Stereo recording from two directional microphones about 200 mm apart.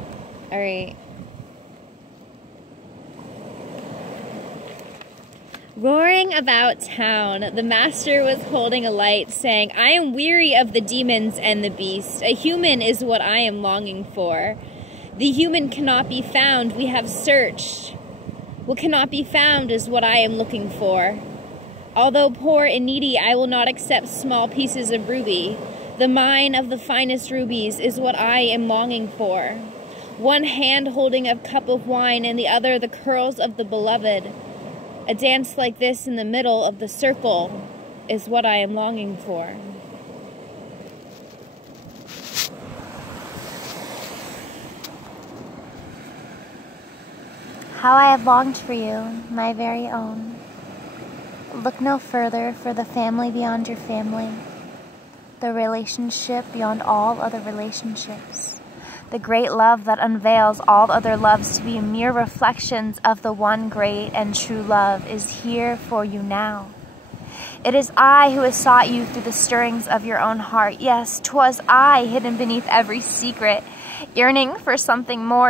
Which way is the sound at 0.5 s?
40° right (ahead or behind).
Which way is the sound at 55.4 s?
15° left (ahead or behind).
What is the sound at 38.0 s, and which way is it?
Speech, 35° right (ahead or behind).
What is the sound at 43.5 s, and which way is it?
Waves, 20° right (ahead or behind).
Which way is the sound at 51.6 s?
10° left (ahead or behind).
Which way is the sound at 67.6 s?
5° left (ahead or behind).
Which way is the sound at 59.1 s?
10° left (ahead or behind).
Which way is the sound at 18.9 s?
35° right (ahead or behind).